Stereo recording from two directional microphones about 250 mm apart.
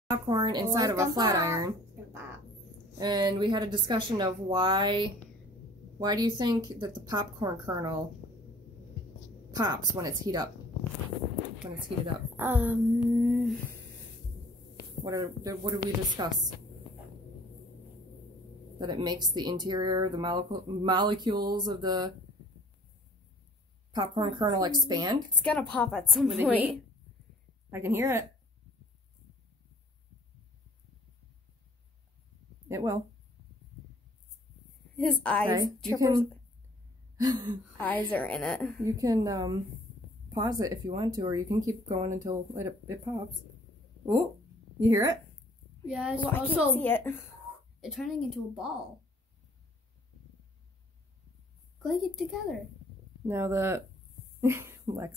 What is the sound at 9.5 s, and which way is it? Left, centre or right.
A woman's voice, centre.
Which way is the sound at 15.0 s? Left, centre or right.
Centre.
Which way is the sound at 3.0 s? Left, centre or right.
Centre.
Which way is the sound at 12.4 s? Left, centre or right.
Centre.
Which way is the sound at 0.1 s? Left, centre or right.
Centre.